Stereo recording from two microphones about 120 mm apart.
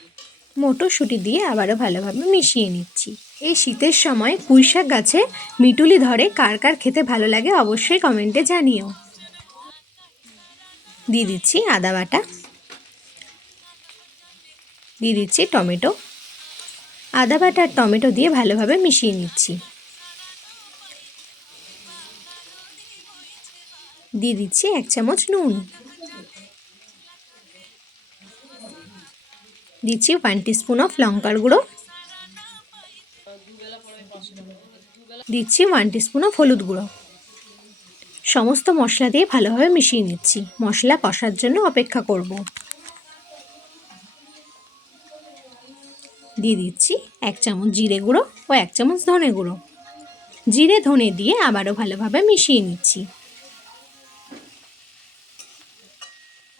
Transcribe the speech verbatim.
মটরশুঁটি দিয়ে আবারও ভালোভাবে মিশিয়ে নিচ্ছি। এই শীতের সময় পুঁই শাক গাছে মিটুলি ধরে কার কার খেতে ভালো লাগে অবশ্যই কমেন্টে জানিও। দিয়ে দিচ্ছি আদা বাটা, দিয়ে দিচ্ছি টমেটো। আদা বাটা আর টমেটো দিয়ে ভালোভাবে মিশিয়ে নিচ্ছি। দিয়ে দিচ্ছি এক চামচ নুন, দিচ্ছি ওয়ান টিস্পুন অফ লঙ্কার গুঁড়ো, দিচ্ছি ওয়ান টিস্পুন অফ হলুদ গুঁড়ো। সমস্ত মশলা দিয়ে ভালোভাবে মিশিয়ে নিচ্ছি। মশলা কষার জন্য অপেক্ষা করব। দিয়ে দিচ্ছি এক চামচ জিরে গুঁড়ো ও এক চামচ ধনে গুঁড়ো। জিরে ধনে দিয়ে আবারও ভালোভাবে মিশিয়ে নিচ্ছি।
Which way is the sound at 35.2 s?
15° left (ahead or behind).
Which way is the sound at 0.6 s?
10° left (ahead or behind).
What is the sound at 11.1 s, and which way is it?
A woman's voice, 15° left (ahead or behind).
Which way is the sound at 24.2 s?
20° left (ahead or behind).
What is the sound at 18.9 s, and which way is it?
Speech, 15° left (ahead or behind).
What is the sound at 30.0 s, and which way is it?
Speech, 15° left (ahead or behind).